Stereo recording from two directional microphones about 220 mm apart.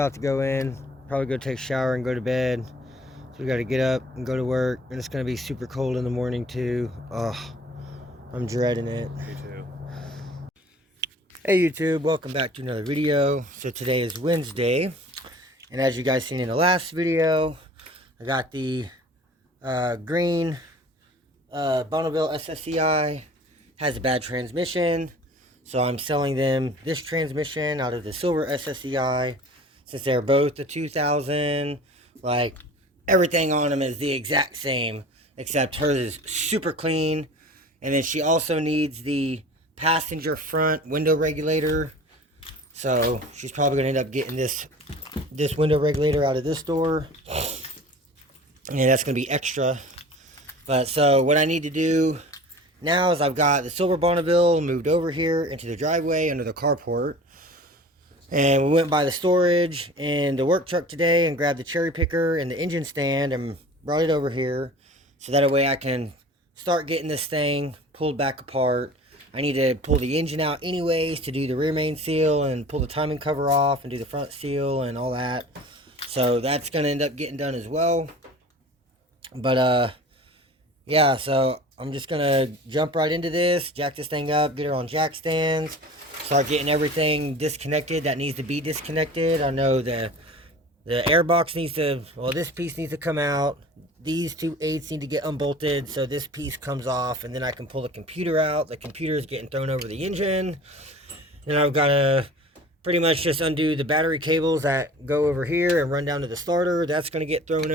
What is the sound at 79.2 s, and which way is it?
Speech, 25° right (ahead or behind).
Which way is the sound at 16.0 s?
20° right (ahead or behind).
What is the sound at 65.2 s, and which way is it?
Speech, 30° right (ahead or behind).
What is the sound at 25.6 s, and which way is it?
Speech, 30° right (ahead or behind).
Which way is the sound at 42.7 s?
35° right (ahead or behind).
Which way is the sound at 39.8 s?
30° right (ahead or behind).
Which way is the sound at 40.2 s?
40° right (ahead or behind).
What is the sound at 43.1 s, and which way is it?
Speech, 30° right (ahead or behind).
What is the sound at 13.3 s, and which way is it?
Speech, 35° right (ahead or behind).